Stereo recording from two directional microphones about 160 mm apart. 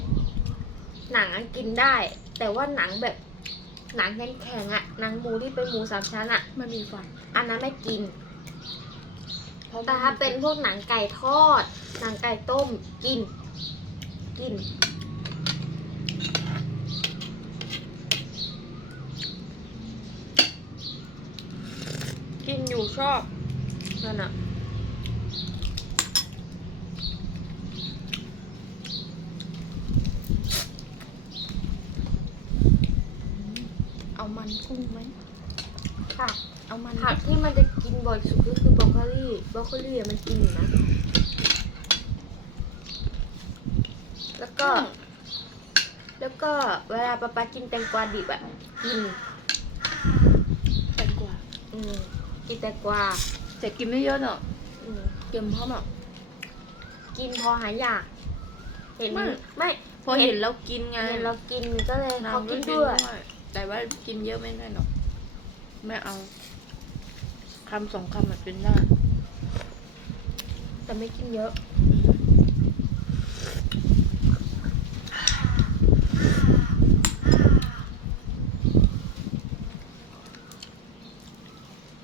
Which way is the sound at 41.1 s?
15° right (ahead or behind).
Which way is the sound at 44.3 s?
15° left (ahead or behind).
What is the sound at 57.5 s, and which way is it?
A woman's voice, 15° left (ahead or behind).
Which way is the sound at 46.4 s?
15° left (ahead or behind).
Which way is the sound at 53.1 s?
Centre (ahead or behind).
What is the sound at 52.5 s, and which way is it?
A woman's voice, 20° left (ahead or behind).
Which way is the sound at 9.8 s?
15° left (ahead or behind).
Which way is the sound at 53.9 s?
10° left (ahead or behind).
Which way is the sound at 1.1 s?
15° left (ahead or behind).